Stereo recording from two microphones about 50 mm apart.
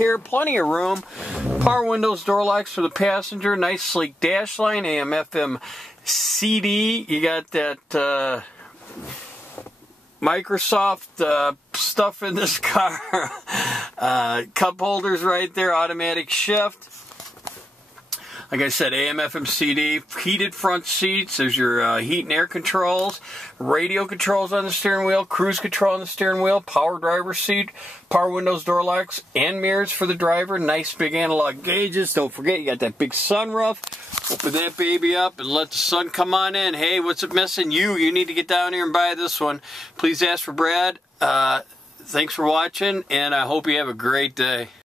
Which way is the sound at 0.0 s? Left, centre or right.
Left.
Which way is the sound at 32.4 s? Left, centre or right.
Right.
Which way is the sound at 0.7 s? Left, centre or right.
Centre.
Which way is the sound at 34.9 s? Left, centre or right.
Centre.